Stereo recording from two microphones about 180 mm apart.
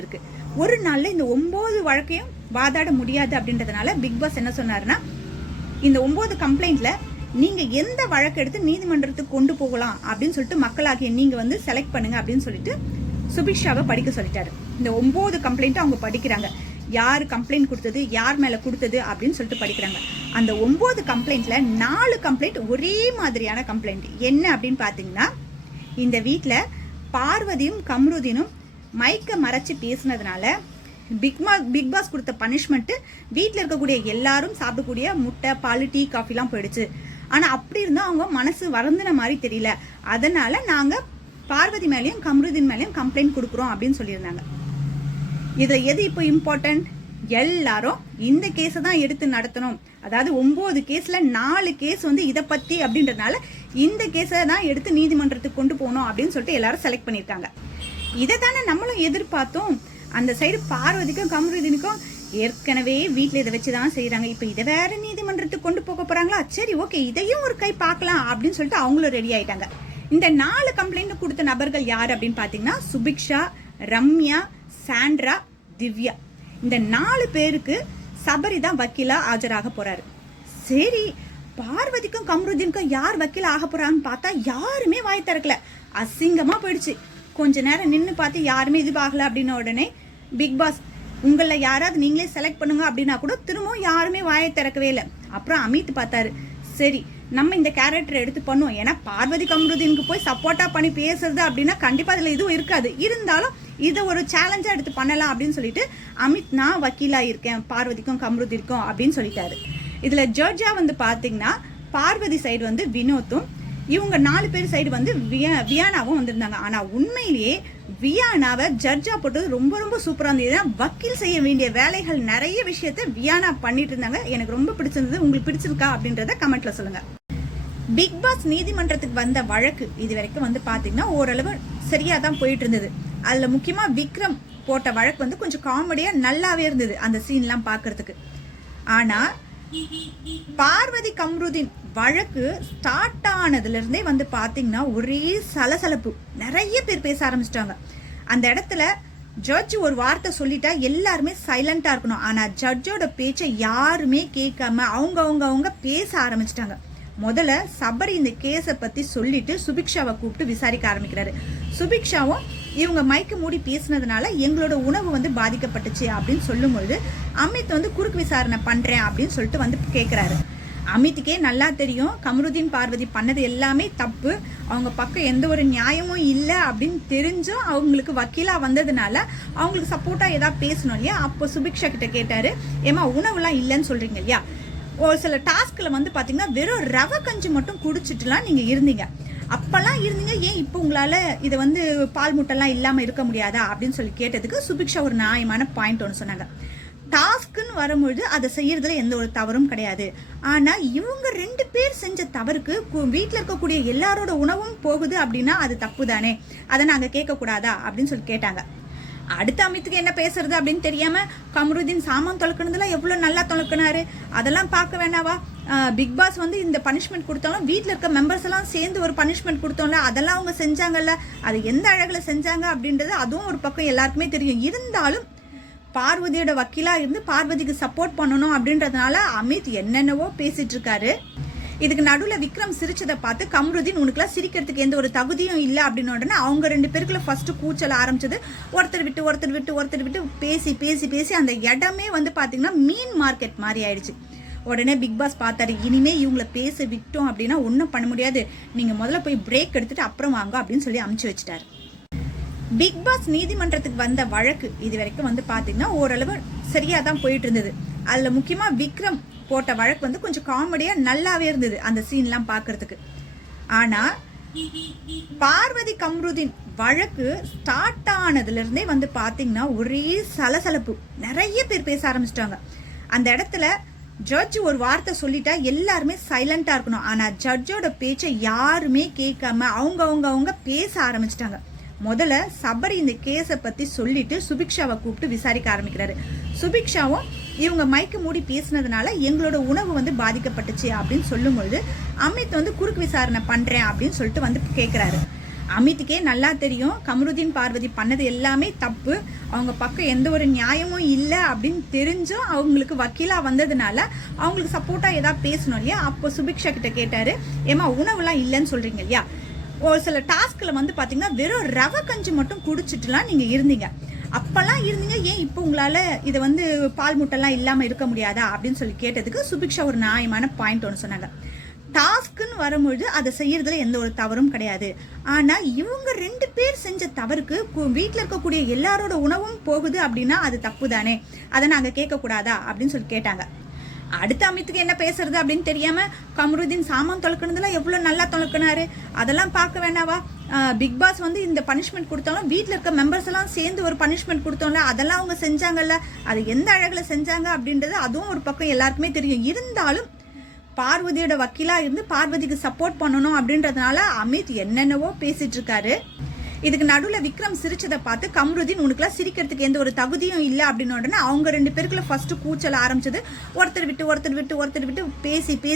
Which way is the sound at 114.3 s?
20° left (ahead or behind).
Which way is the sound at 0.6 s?
20° left (ahead or behind).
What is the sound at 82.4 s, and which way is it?
A woman's voice, 5° left (ahead or behind).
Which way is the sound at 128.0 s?
20° left (ahead or behind).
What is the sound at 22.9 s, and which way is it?
A woman's voice, 15° left (ahead or behind).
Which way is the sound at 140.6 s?
15° left (ahead or behind).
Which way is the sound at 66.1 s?
20° left (ahead or behind).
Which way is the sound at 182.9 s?
20° left (ahead or behind).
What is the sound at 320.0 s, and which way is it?
A woman's voice, 15° left (ahead or behind).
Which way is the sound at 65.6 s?
5° left (ahead or behind).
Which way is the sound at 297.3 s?
20° left (ahead or behind).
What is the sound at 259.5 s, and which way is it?
A woman's voice, 10° left (ahead or behind).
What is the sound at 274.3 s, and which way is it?
A woman's voice, 15° left (ahead or behind).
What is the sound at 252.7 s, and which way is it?
A woman's voice, 20° left (ahead or behind).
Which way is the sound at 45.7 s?
15° left (ahead or behind).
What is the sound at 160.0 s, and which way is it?
A woman's voice, 20° left (ahead or behind).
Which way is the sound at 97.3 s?
15° left (ahead or behind).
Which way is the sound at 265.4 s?
15° left (ahead or behind).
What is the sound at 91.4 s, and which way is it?
Speech, 15° left (ahead or behind).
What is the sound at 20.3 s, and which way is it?
A woman's voice, 15° left (ahead or behind).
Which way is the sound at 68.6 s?
15° left (ahead or behind).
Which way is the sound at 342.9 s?
20° left (ahead or behind).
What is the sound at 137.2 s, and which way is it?
A woman's voice, 20° left (ahead or behind).